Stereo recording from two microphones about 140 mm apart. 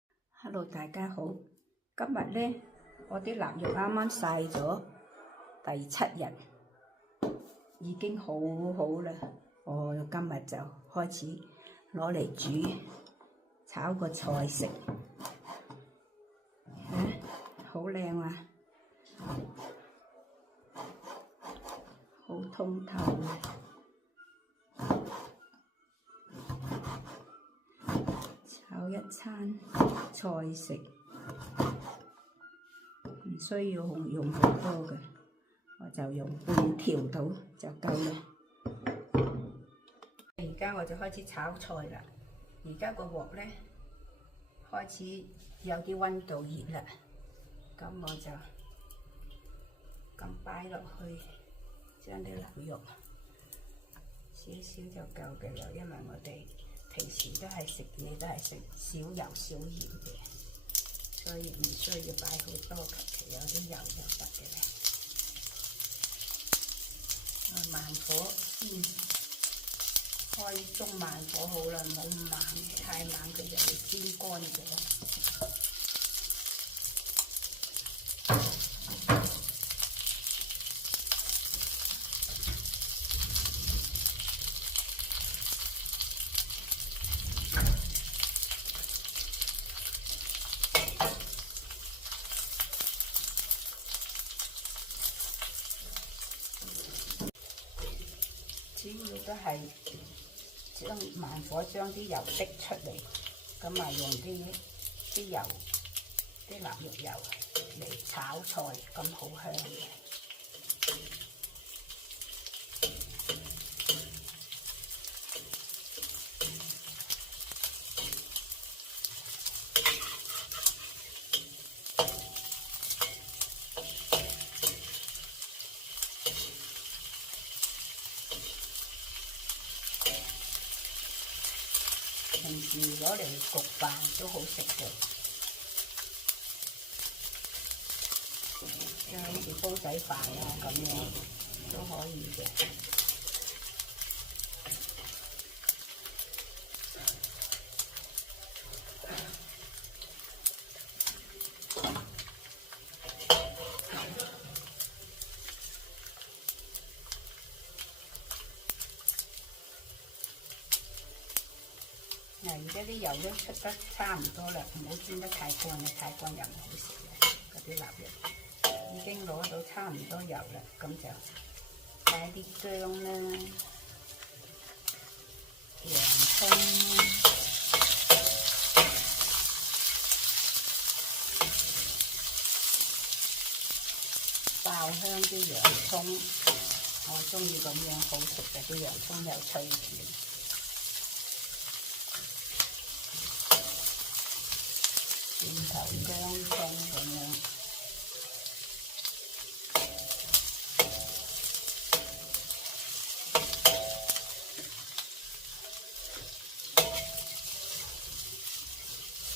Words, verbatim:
Hello 大家好，今日咧我啲臘肉啱啱曬咗第七日，已經好好啦。我今日就開始攞嚟煮炒個菜食，啊，好靚啊，好通透啊！炒一餐菜食，唔需要用好多嘅，我就用半條到就夠啦。而家我就開始炒菜啦。而家個鑊咧開始有啲溫度熱啦，咁我就咁擺落去，將啲臘肉少少就夠嘅啦，因為我哋平時都係食嘢都係食少油少鹽嘅，所以唔需要擺好多，求其有啲油就得嘅啦。慢火先，開中慢火好啦，唔好咁猛，太猛佢就會煎乾咗。主要都係將慢火將啲油滴出嚟，咁啊用啲啲油啲臘肉油嚟炒菜，咁好香嘅。平時攞嚟焗飯都好食嘅，即係好似煲仔飯啊咁樣都可以嘅。嗱，而家啲油都出得差唔多啦，唔好煎得太乾啦，太乾又唔好食啦。嗰啲臘肉已經攞到差唔多油啦，咁就擺啲薑啦、洋葱、爆香啲洋葱，我中意咁樣好食嘅，啲洋葱又脆甜。蒜頭薑葱咁樣，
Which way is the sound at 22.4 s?
20° right (ahead or behind).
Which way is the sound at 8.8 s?
25° right (ahead or behind).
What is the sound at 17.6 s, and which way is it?
Speech, 15° right (ahead or behind).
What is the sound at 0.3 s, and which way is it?
Speech, 20° right (ahead or behind).